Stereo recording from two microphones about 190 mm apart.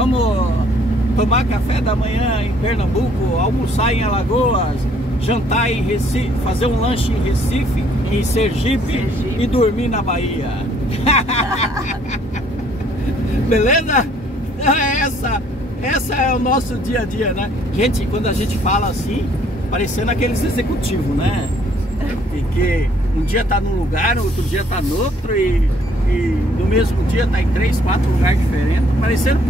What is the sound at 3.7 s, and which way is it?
Speech, 35° left (ahead or behind).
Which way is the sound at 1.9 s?
30° left (ahead or behind).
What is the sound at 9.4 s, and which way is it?
Speech, 30° left (ahead or behind).